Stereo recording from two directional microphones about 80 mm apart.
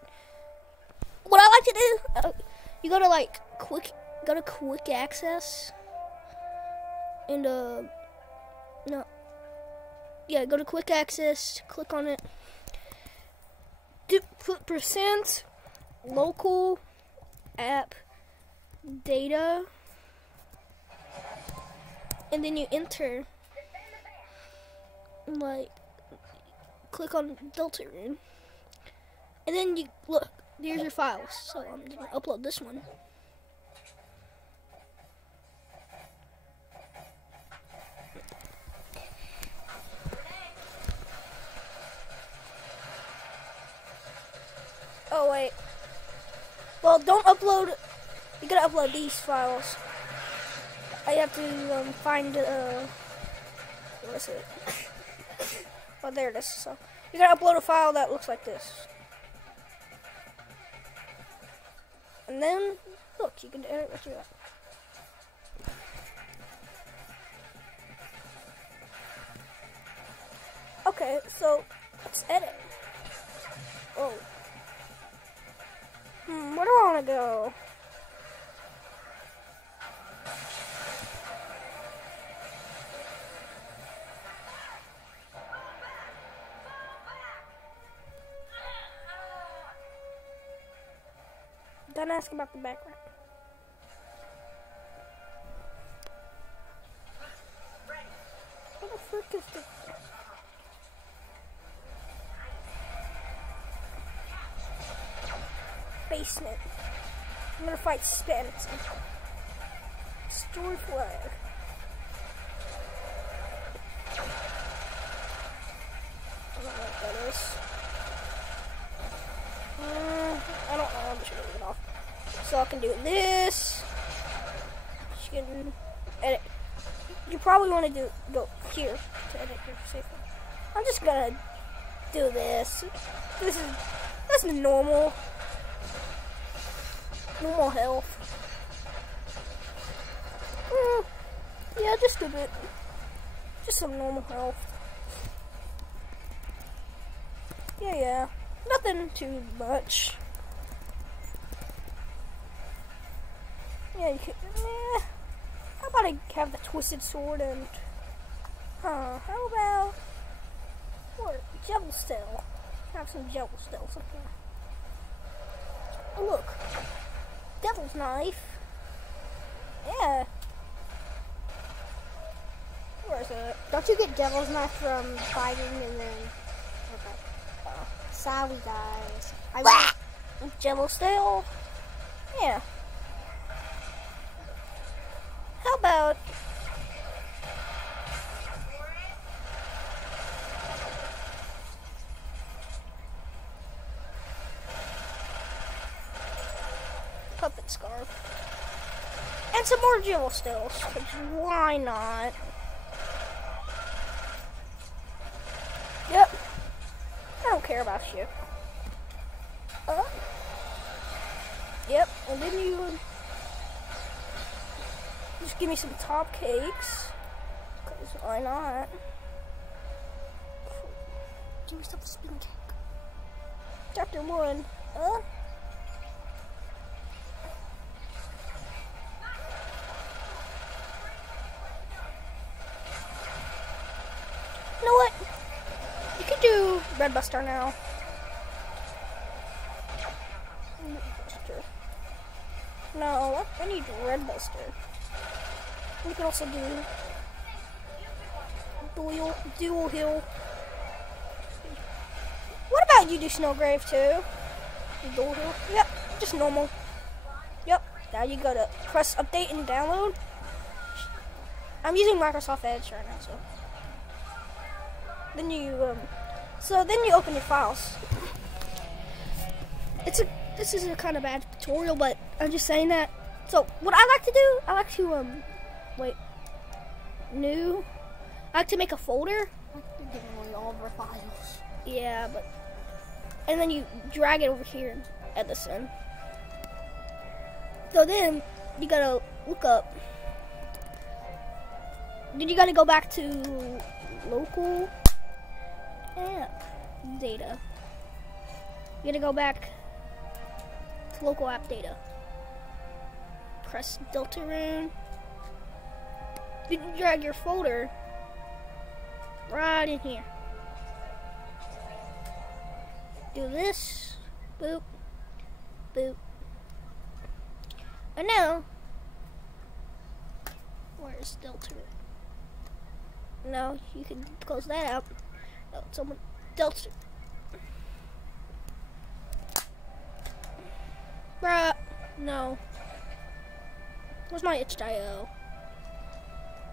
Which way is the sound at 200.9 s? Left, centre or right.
Centre.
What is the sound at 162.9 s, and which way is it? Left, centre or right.
Speech, left.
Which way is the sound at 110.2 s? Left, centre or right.
Left.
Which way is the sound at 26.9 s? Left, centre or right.
Centre.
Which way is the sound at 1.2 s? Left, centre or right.
Centre.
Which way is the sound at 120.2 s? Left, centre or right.
Left.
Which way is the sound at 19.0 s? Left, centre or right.
Centre.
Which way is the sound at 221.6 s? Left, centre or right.
Left.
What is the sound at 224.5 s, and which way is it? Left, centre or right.
Music, centre.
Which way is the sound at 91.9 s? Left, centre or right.
Left.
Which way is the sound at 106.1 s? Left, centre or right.
Left.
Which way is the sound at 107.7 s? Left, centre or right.
Left.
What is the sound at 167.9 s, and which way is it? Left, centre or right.
Speech, centre.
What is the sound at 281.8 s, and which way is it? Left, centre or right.
Speech, centre.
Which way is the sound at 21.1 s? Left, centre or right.
Centre.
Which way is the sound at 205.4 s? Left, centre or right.
Left.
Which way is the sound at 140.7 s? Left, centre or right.
Centre.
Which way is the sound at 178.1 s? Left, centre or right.
Left.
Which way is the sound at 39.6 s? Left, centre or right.
Left.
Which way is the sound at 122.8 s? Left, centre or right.
Centre.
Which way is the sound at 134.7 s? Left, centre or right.
Left.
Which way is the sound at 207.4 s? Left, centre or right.
Left.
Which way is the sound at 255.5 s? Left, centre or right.
Centre.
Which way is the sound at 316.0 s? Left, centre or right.
Centre.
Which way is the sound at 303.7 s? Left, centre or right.
Centre.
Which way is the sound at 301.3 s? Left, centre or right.
Centre.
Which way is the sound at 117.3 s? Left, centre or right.
Centre.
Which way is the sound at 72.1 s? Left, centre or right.
Left.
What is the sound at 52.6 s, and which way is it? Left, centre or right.
Speech, left.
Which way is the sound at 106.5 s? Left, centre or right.
Left.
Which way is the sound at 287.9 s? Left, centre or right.
Left.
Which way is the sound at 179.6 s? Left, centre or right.
Centre.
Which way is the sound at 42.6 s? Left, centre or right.
Left.